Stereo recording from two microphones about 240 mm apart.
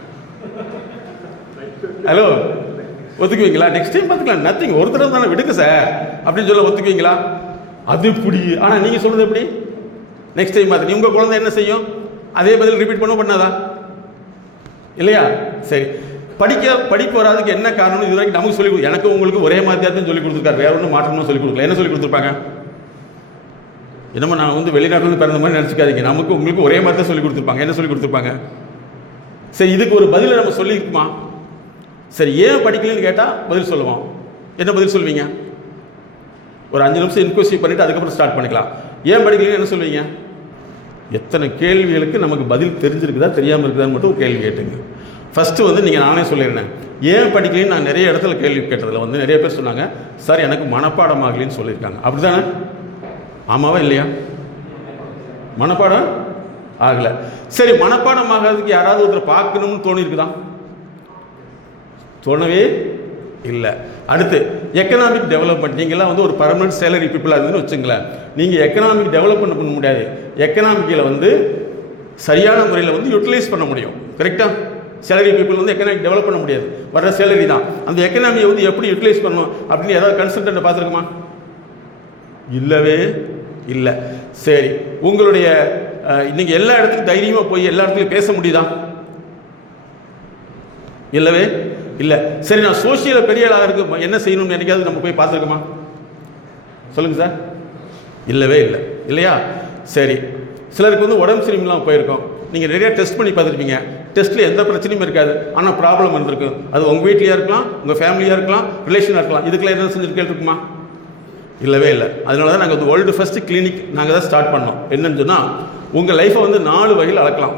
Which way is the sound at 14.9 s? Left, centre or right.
Left.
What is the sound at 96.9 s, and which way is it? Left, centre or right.
A man's voice, left.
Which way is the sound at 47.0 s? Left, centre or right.
Left.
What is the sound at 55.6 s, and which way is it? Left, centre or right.
A man's voice, left.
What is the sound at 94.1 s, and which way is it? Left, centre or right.
A man's voice, left.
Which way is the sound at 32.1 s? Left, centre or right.
Left.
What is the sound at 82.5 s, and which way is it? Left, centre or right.
A man's voice, left.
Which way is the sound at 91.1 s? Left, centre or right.
Left.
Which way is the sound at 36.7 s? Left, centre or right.
Left.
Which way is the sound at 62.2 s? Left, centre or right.
Left.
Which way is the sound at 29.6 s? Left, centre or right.
Left.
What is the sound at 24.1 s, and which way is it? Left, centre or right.
A man's voice, left.